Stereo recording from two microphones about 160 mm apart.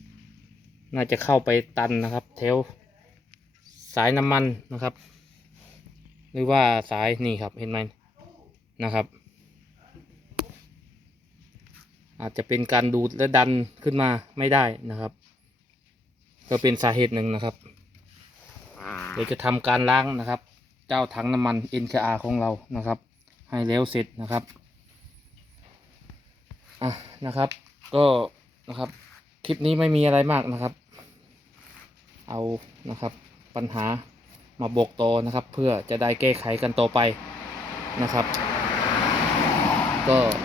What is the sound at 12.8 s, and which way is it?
Speech, 25° right (ahead or behind).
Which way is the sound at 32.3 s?
25° right (ahead or behind).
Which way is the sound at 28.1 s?
Centre (ahead or behind).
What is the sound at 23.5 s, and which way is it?
Speech, 25° right (ahead or behind).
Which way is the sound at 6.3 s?
Centre (ahead or behind).